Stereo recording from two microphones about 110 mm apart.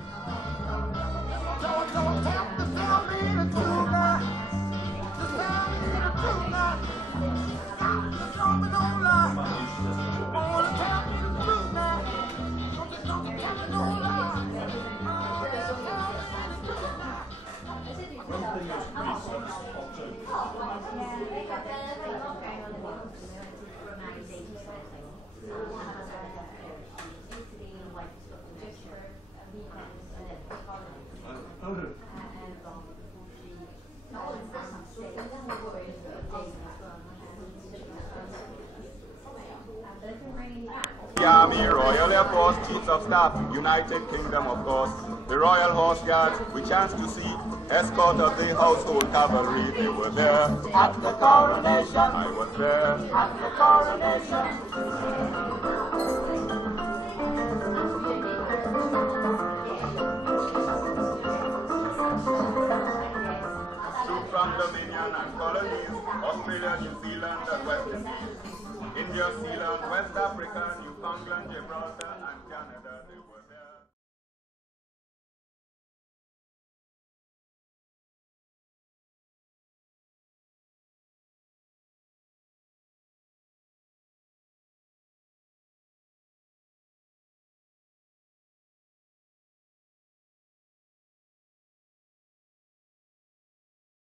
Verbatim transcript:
The Army, Royal Air Force, Chiefs of Staff, United Kingdom, of course, the Royal Horse Guards, we chanced to see, escort of the Household Cavalry, they were there. At the coronation, I was there. At the coronation. From Dominion and colonies, Australia, New Zealand, and West Indies, India, Ceylon, West Africa, Newfoundland, Gibraltar, and Canada, they were there.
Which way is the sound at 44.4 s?
15° left (ahead or behind).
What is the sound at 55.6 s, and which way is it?
Music, 25° left (ahead or behind).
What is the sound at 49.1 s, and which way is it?
Music, 35° left (ahead or behind).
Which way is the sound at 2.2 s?
30° left (ahead or behind).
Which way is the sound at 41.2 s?
40° left (ahead or behind).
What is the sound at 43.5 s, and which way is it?
Speech, 50° left (ahead or behind).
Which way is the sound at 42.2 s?
25° left (ahead or behind).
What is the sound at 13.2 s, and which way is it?
Music, 20° left (ahead or behind).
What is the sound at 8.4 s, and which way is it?
Music, 25° left (ahead or behind).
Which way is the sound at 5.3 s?
30° left (ahead or behind).